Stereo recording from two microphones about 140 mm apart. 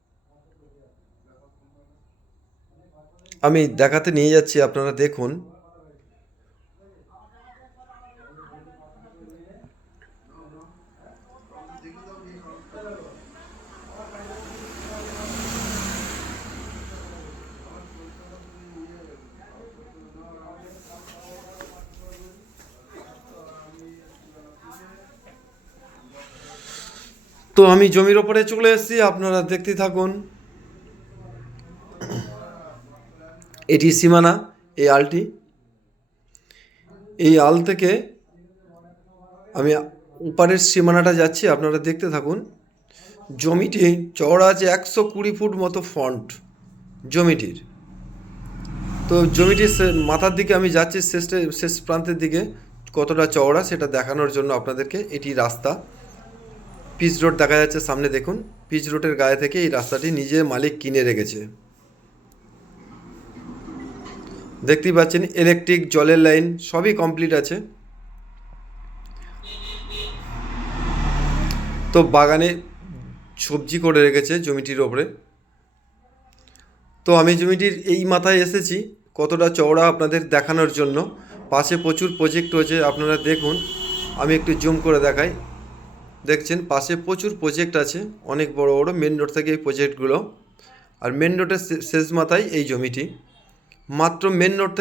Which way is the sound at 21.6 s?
90° right.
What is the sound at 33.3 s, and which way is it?
Speech, centre (ahead or behind).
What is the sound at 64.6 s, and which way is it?
A man's voice, 5° left (ahead or behind).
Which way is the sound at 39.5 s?
Centre (ahead or behind).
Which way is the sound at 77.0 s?
15° left (ahead or behind).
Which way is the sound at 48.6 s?
10° left (ahead or behind).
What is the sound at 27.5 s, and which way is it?
Speech, 15° left (ahead or behind).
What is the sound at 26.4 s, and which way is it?
Train, 5° left (ahead or behind).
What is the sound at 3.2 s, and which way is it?
Speech, 5° left (ahead or behind).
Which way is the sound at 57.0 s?
5° left (ahead or behind).